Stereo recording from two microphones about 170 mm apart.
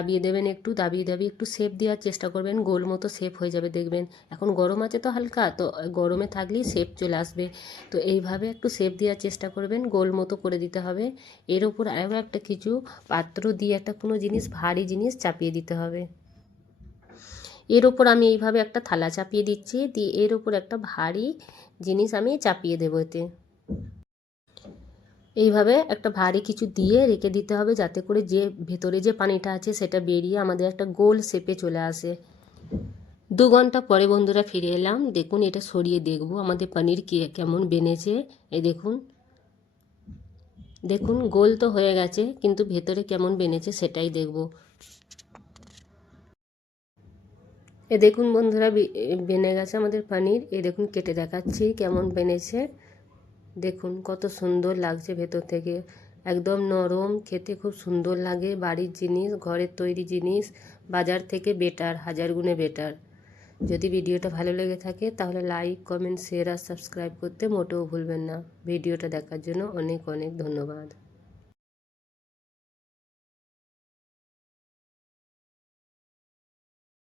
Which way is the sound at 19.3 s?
25° left (ahead or behind).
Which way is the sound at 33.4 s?
35° left (ahead or behind).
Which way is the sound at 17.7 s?
25° left (ahead or behind).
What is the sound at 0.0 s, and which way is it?
A woman's voice, 25° left (ahead or behind).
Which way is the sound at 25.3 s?
20° left (ahead or behind).